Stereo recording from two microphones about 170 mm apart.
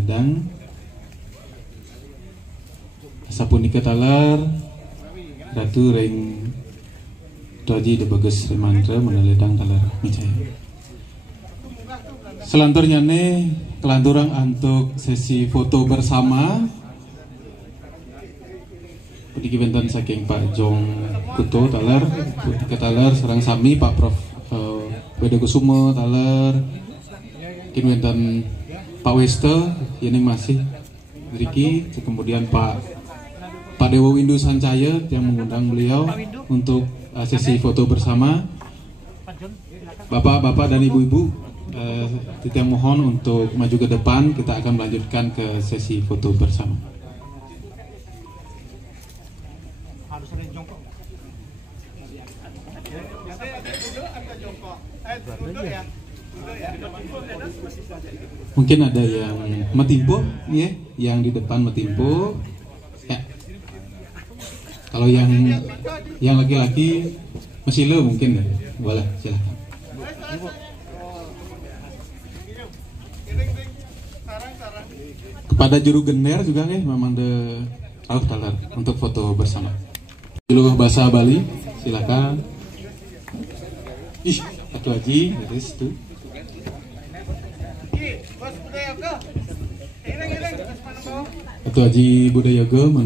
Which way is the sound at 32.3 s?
35° left (ahead or behind).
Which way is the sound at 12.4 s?
25° left (ahead or behind).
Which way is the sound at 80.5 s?
20° left (ahead or behind).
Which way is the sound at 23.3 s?
35° left (ahead or behind).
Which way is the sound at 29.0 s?
35° left (ahead or behind).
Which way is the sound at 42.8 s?
30° left (ahead or behind).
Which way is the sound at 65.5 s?
Centre (ahead or behind).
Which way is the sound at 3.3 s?
40° left (ahead or behind).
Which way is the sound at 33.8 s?
35° left (ahead or behind).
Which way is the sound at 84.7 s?
20° left (ahead or behind).